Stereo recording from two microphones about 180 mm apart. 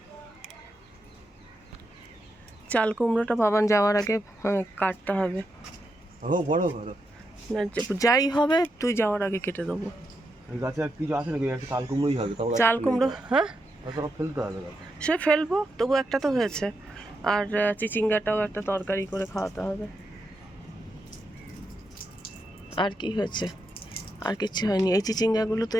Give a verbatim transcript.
চাল কুমড়োটা বাবান যাওয়ার আগে কাটতে হবে। ও বড় বড় না, যাই হবে তুই যাওয়ার আগে কেটে দেবো। গাছে আর কিছু আছে নাকি? একটা চাল কুমড়োই হবে। চাল কুমড়ো হ্যাঁ ফেলতে হবে, সে ফেলবো, তবু একটা তো হয়েছে। আর চিচিঙ্গাটাও একটা তরকারি করে খাওয়াতে হবে। আর কি হয়েছে? আর কিচ্ছু হয়নি। এই চিচিঙ্গাগুলো তো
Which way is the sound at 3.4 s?
15° left (ahead or behind).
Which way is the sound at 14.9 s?
5° left (ahead or behind).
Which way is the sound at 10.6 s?
15° right (ahead or behind).